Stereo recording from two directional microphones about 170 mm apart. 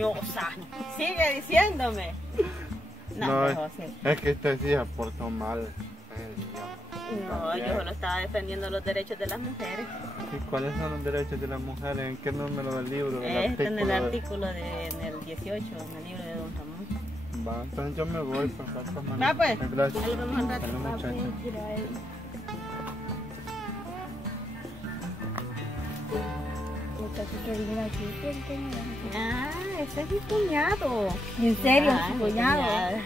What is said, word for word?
Sigue diciéndome. No, no es, José. Es que usted sí se portó mal. No, yo solo estaba defendiendo los derechos de las mujeres. ¿Y cuáles son los derechos de las mujeres? ¿En qué número del libro? Este en el artículo de, en el dieciocho, en el libro de Don Ramón. Va, entonces yo me voy, por favor. Va pues. Gracias. Nos vemos al rato. Que viene aquí, ah, ese es mi cuñado. ¿En serio? Ah, su cuñado.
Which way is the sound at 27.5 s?
Centre (ahead or behind).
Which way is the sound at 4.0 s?
10° right (ahead or behind).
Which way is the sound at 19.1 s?
Centre (ahead or behind).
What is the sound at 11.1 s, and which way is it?
Speech, 15° right (ahead or behind).